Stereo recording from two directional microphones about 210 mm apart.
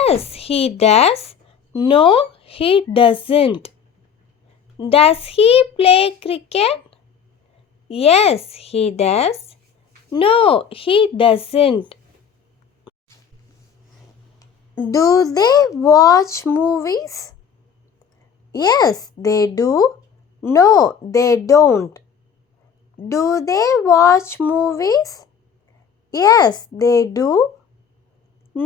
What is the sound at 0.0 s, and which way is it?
A woman's voice, 30° left (ahead or behind).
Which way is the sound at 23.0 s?
15° left (ahead or behind).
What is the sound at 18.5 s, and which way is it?
Speech, 20° left (ahead or behind).